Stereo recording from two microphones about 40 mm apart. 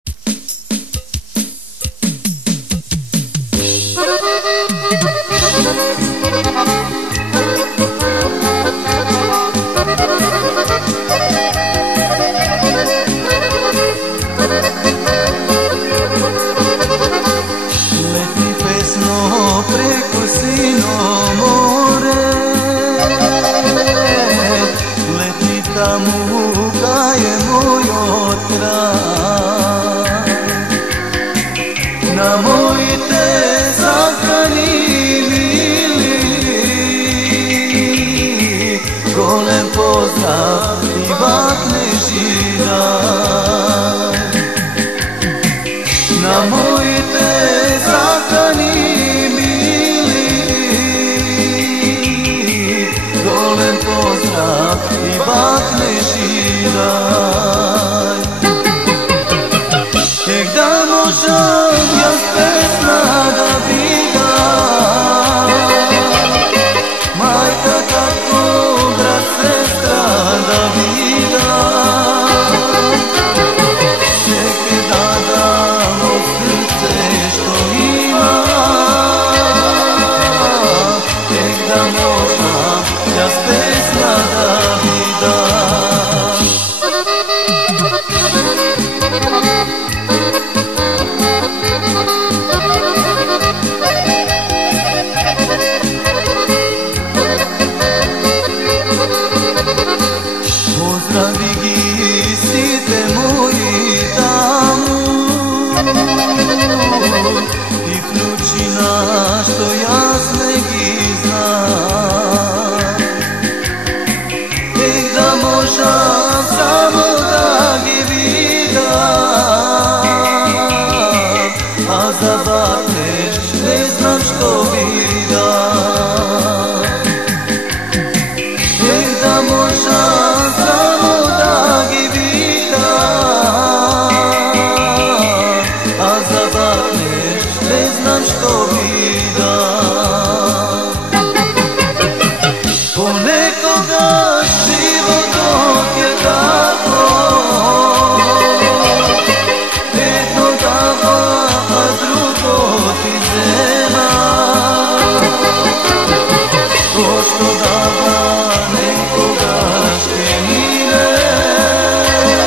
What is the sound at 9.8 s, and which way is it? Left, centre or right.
Music, right.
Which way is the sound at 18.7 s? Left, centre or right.
Right.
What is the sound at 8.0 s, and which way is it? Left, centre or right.
Music, right.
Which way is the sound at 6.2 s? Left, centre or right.
Right.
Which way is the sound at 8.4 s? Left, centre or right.
Right.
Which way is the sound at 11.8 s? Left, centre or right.
Right.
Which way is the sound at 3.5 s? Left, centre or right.
Right.